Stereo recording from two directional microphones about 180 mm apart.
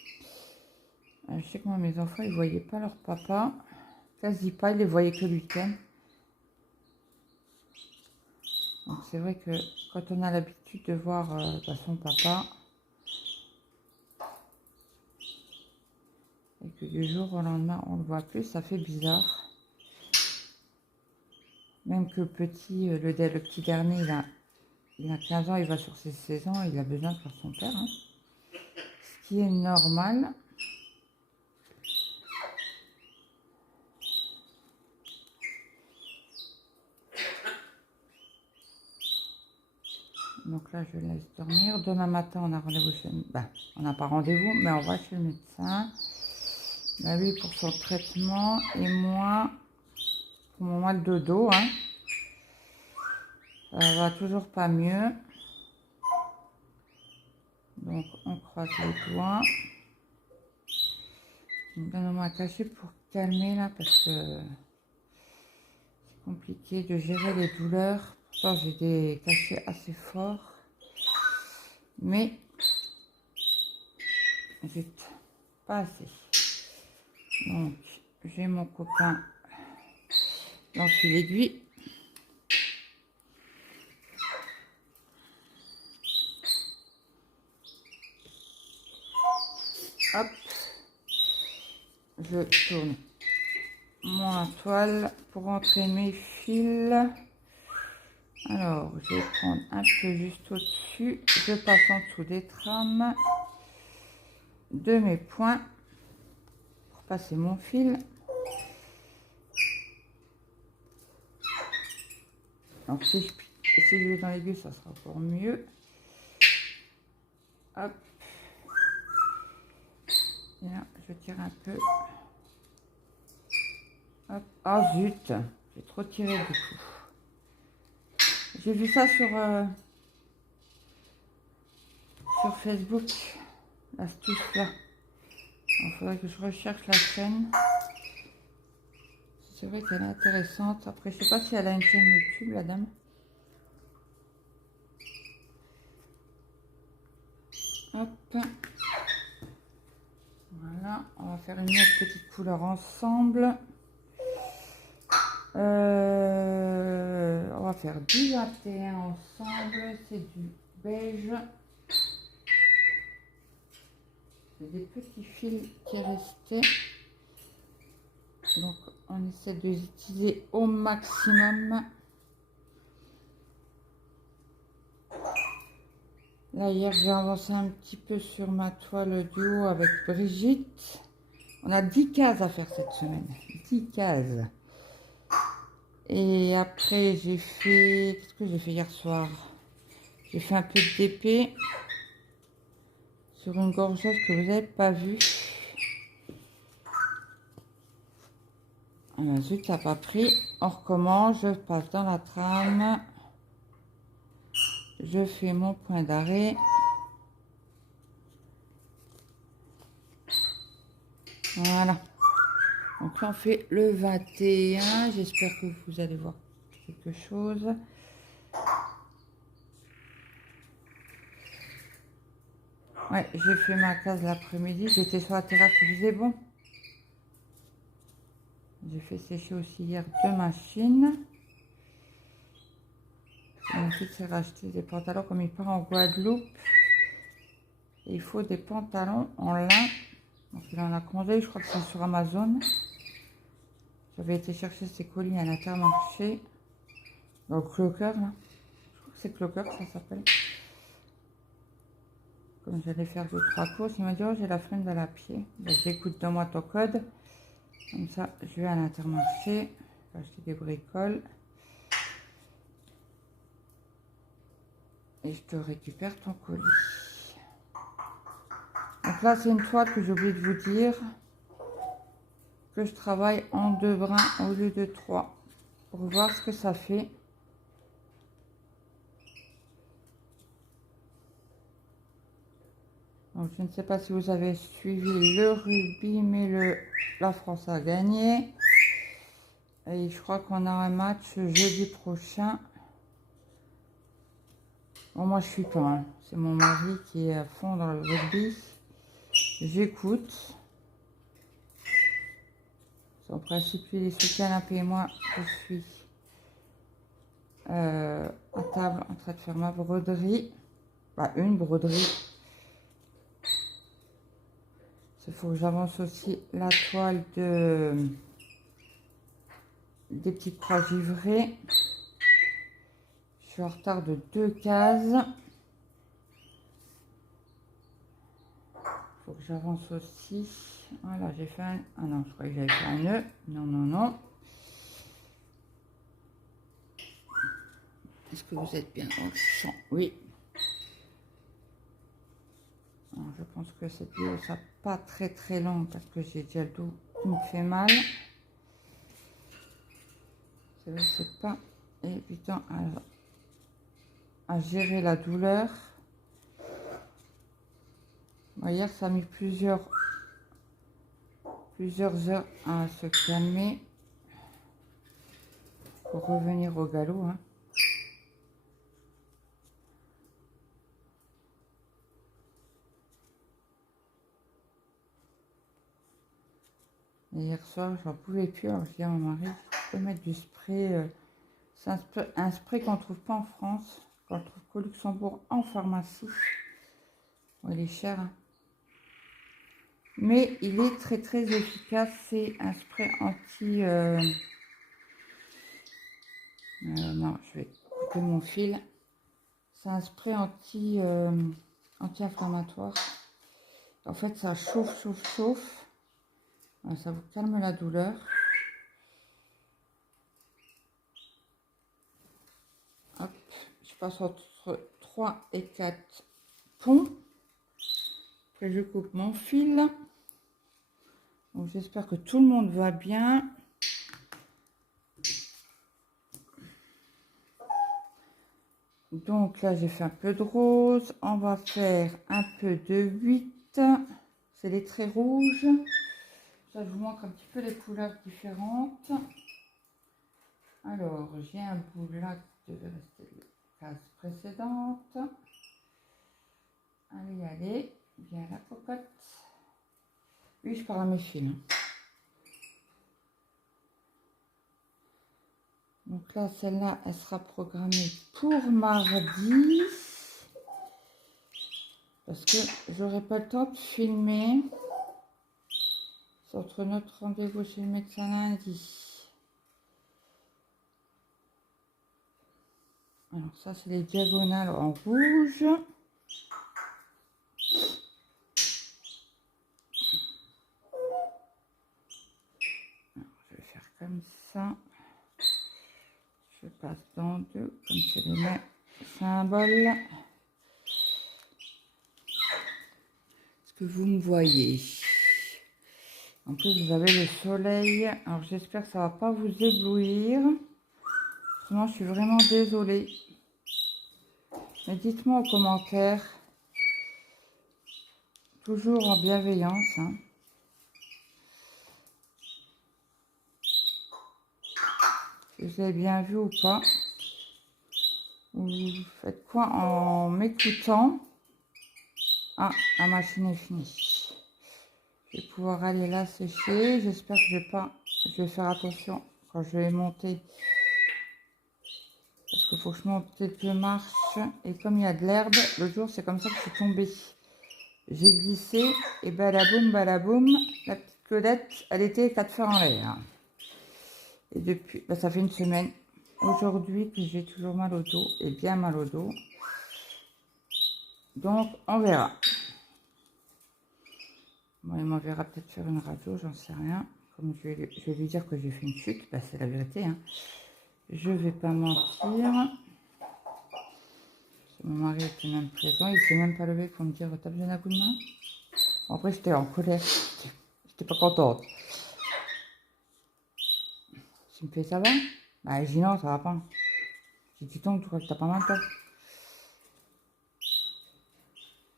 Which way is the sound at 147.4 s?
35° right (ahead or behind).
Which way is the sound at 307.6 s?
20° right (ahead or behind).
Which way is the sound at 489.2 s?
20° right (ahead or behind).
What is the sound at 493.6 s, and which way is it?
Whistle, 50° right (ahead or behind).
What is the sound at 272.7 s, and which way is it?
Speech, 15° right (ahead or behind).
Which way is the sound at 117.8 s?
15° right (ahead or behind).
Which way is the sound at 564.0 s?
20° right (ahead or behind).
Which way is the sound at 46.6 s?
15° right (ahead or behind).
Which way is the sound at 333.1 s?
15° right (ahead or behind).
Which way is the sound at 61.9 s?
15° right (ahead or behind).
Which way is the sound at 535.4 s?
15° right (ahead or behind).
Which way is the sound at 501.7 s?
15° right (ahead or behind).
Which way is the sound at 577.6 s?
15° right (ahead or behind).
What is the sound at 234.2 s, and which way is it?
Speech, 15° right (ahead or behind).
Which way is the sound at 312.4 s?
20° right (ahead or behind).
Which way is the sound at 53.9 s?
15° right (ahead or behind).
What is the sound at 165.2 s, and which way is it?
Speech, 15° right (ahead or behind).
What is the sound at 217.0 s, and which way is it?
Speech, 5° right (ahead or behind).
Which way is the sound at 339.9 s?
30° right (ahead or behind).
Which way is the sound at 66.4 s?
15° right (ahead or behind).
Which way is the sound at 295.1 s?
15° right (ahead or behind).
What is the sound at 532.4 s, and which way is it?
Speech, 20° right (ahead or behind).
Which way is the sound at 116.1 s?
15° right (ahead or behind).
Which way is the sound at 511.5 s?
25° right (ahead or behind).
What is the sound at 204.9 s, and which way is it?
Speech, 30° right (ahead or behind).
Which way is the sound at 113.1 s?
10° right (ahead or behind).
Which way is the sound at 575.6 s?
20° right (ahead or behind).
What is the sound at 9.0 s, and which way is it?
Speech, 15° right (ahead or behind).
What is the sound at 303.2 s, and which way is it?
Speech, 20° right (ahead or behind).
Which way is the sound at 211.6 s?
35° right (ahead or behind).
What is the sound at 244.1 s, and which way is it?
Speech, 20° right (ahead or behind).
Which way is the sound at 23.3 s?
15° right (ahead or behind).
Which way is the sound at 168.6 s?
20° right (ahead or behind).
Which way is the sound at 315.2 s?
15° right (ahead or behind).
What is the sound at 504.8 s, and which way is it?
Speech, 15° right (ahead or behind).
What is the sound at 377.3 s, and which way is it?
Speech, 20° right (ahead or behind).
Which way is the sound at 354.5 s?
20° right (ahead or behind).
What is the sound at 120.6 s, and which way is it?
Speech, 15° right (ahead or behind).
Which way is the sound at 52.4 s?
20° right (ahead or behind).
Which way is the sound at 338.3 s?
50° right (ahead or behind).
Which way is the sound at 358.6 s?
20° right (ahead or behind).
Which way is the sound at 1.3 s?
15° right (ahead or behind).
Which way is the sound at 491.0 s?
30° right (ahead or behind).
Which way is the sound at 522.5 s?
15° right (ahead or behind).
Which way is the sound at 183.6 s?
20° right (ahead or behind).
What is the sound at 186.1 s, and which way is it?
Speech, 25° right (ahead or behind).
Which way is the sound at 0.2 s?
20° right (ahead or behind).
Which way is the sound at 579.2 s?
20° right (ahead or behind).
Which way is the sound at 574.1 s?
20° right (ahead or behind).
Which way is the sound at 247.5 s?
15° right (ahead or behind).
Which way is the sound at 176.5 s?
30° right (ahead or behind).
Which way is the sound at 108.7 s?
15° right (ahead or behind).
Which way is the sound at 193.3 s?
30° right (ahead or behind).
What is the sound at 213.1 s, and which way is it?
Speech, 35° right (ahead or behind).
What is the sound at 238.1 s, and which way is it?
Speech, 15° right (ahead or behind).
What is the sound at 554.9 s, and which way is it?
Speech, 15° right (ahead or behind).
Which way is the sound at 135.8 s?
10° right (ahead or behind).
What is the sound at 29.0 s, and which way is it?
Speech, 15° right (ahead or behind).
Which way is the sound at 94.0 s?
10° right (ahead or behind).